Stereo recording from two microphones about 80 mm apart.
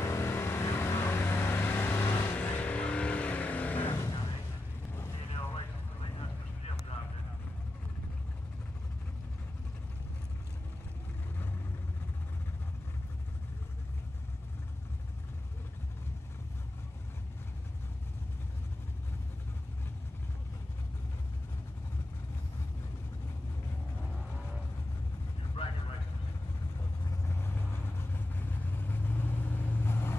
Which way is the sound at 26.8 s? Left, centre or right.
Left.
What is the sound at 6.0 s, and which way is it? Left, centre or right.
Vehicle, left.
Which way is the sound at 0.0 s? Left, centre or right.
Left.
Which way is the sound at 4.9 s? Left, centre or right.
Left.